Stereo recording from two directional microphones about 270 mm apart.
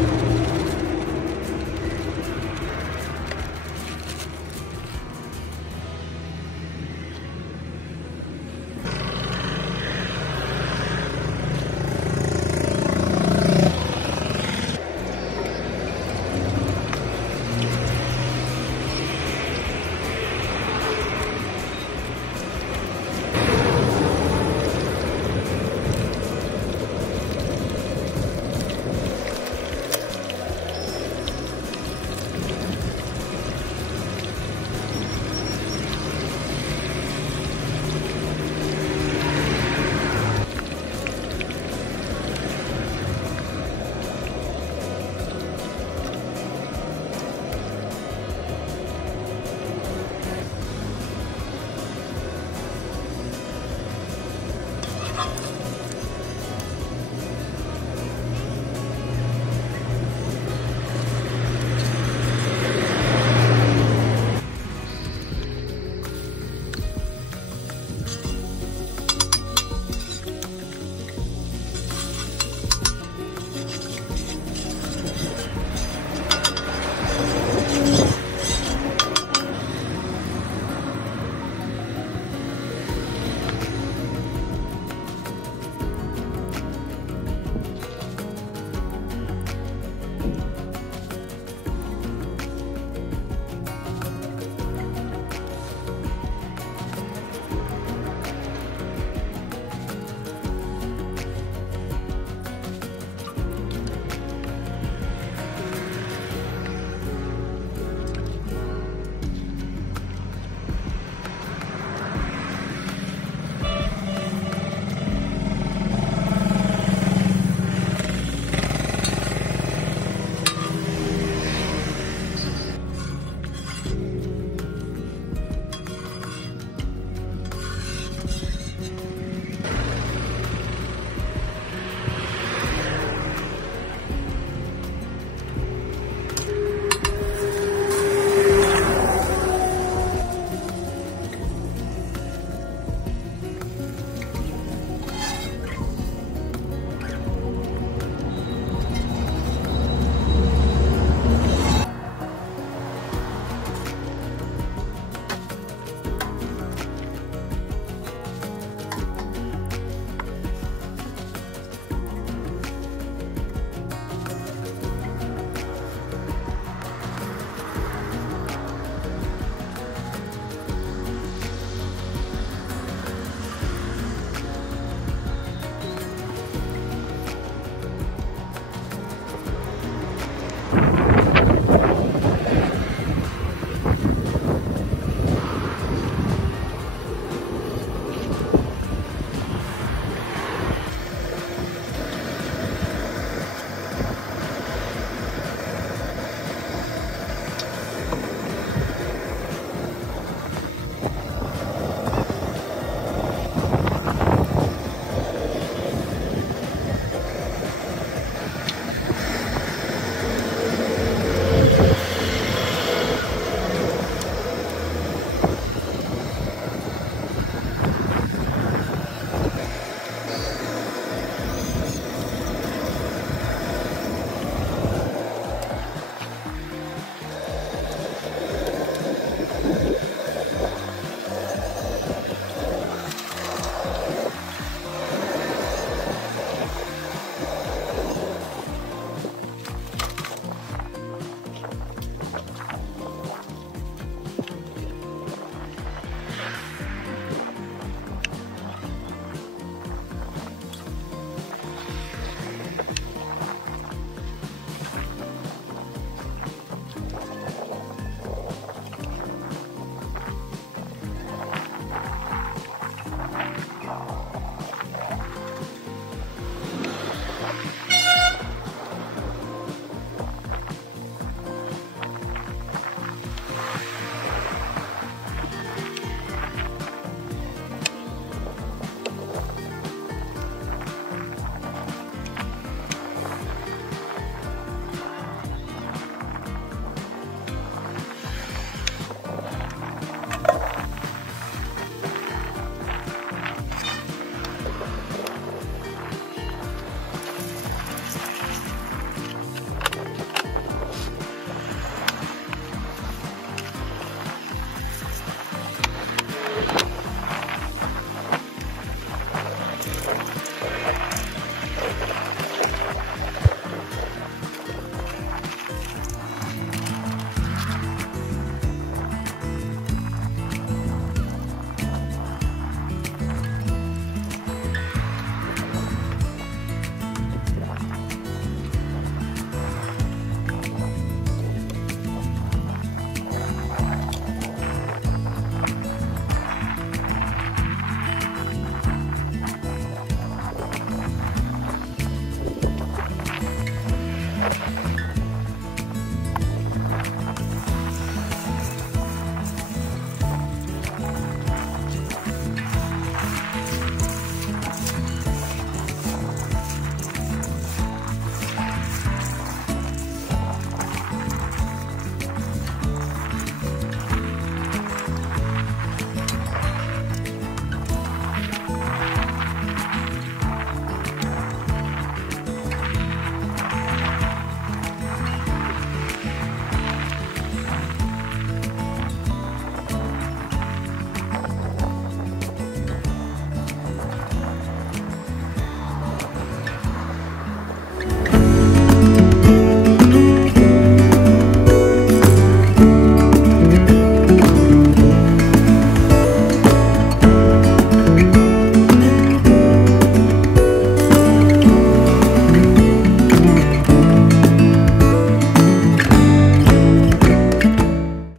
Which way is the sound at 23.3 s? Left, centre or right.
Centre.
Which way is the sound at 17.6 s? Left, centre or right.
Centre.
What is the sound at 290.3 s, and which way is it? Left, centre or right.
Music, centre.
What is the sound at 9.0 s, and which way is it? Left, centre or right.
Vehicle, centre.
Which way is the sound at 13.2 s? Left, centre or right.
Centre.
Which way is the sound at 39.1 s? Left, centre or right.
Centre.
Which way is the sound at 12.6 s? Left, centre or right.
Left.